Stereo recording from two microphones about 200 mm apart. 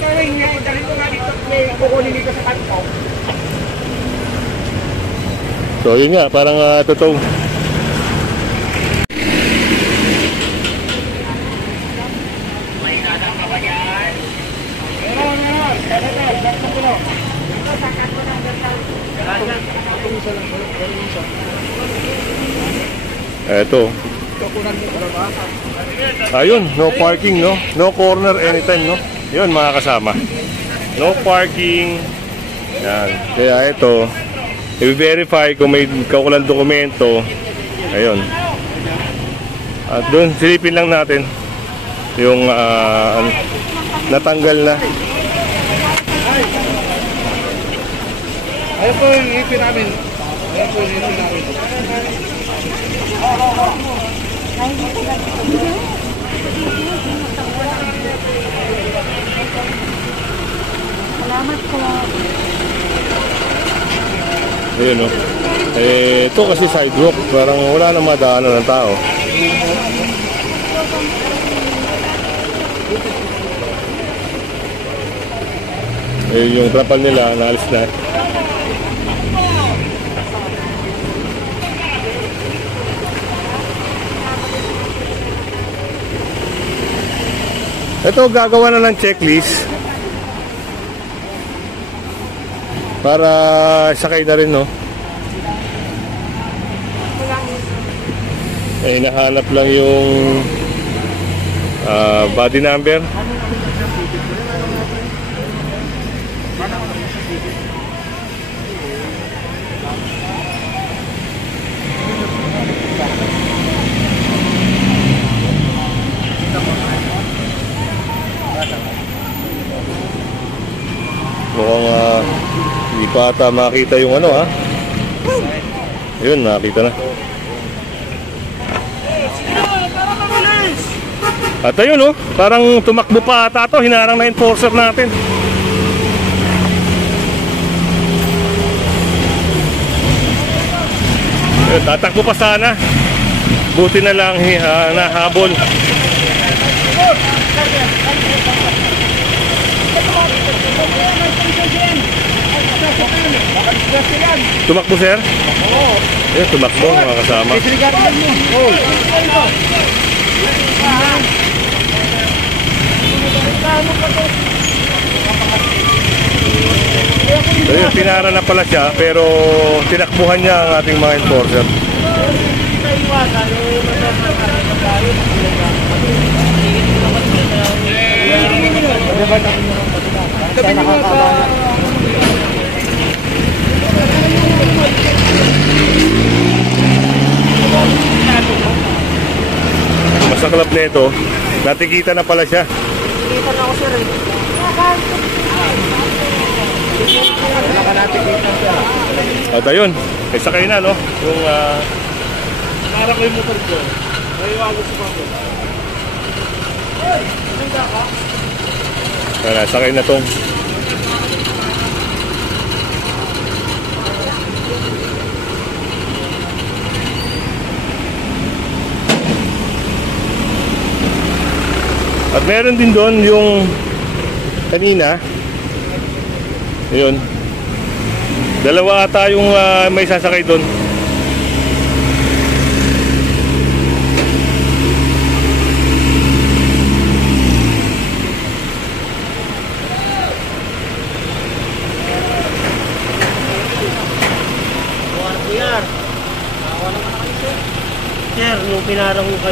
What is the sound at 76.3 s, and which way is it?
Speech, 25° right (ahead or behind).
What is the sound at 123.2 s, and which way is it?
Speech, 20° left (ahead or behind).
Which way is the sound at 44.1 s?
15° right (ahead or behind).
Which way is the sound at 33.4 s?
20° right (ahead or behind).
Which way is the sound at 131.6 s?
5° left (ahead or behind).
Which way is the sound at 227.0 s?
30° left (ahead or behind).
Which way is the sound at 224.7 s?
20° left (ahead or behind).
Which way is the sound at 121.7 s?
20° left (ahead or behind).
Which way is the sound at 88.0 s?
20° right (ahead or behind).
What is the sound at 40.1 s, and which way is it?
Speech, 5° right (ahead or behind).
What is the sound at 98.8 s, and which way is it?
Speech, 25° right (ahead or behind).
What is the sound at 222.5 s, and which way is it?
Speech, 10° right (ahead or behind).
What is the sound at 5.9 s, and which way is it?
Speech, 25° right (ahead or behind).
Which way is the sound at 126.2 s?
20° left (ahead or behind).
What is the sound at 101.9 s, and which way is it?
Speech, 5° right (ahead or behind).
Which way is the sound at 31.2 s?
5° right (ahead or behind).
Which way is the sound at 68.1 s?
20° right (ahead or behind).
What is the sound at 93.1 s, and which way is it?
Speech, 20° right (ahead or behind).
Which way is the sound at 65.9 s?
30° right (ahead or behind).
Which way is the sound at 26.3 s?
10° left (ahead or behind).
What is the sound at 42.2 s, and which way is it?
Speech, 10° right (ahead or behind).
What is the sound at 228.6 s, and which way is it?
Speech, 5° left (ahead or behind).